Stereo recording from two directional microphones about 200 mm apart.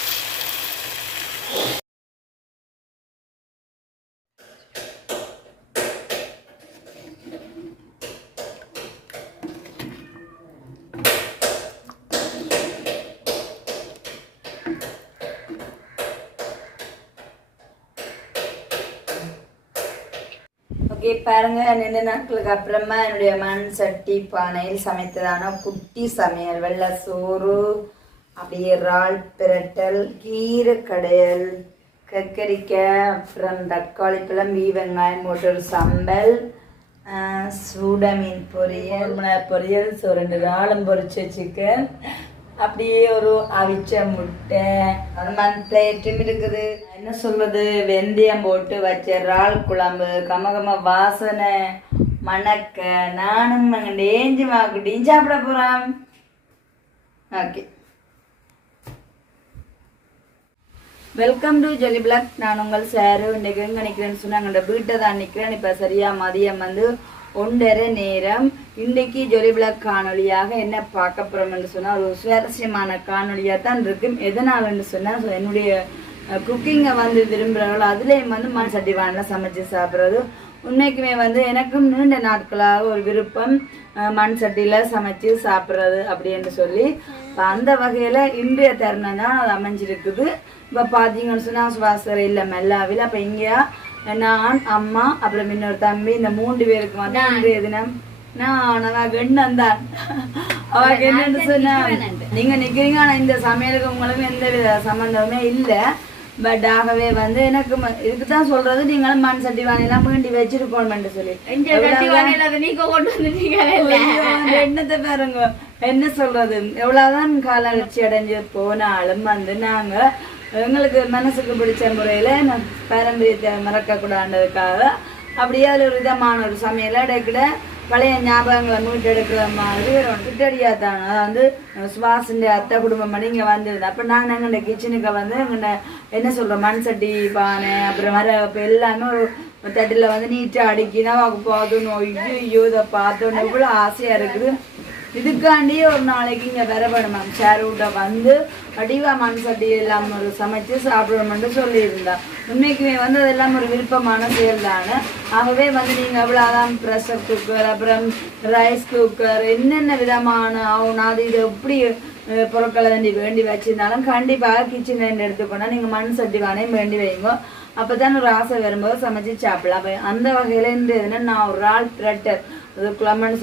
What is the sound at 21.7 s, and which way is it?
Speech, centre (ahead or behind).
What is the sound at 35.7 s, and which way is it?
Speech, 10° right (ahead or behind).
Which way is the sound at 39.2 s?
20° left (ahead or behind).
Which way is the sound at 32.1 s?
5° right (ahead or behind).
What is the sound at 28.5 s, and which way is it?
Speech, 10° left (ahead or behind).